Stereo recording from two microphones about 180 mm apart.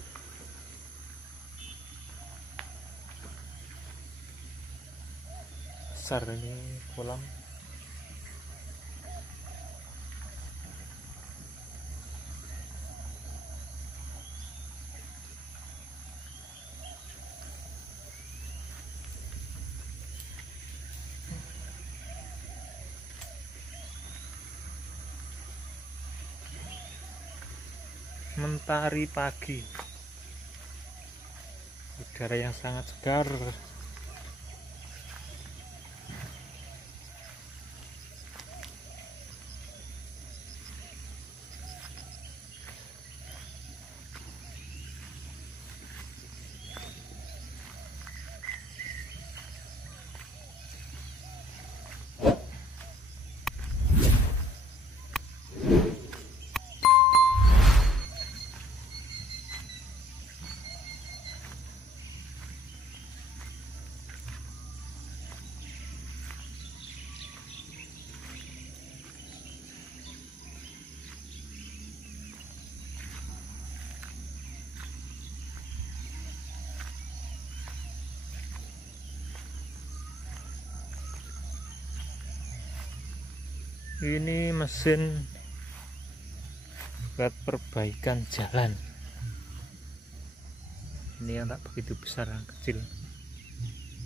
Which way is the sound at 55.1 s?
Centre (ahead or behind).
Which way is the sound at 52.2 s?
Centre (ahead or behind).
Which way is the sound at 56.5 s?
Centre (ahead or behind).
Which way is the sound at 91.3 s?
5° left (ahead or behind).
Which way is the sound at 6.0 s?
15° left (ahead or behind).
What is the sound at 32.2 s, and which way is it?
Speech, 10° left (ahead or behind).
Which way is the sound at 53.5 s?
Centre (ahead or behind).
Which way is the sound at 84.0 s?
15° left (ahead or behind).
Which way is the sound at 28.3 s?
10° left (ahead or behind).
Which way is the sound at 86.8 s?
15° left (ahead or behind).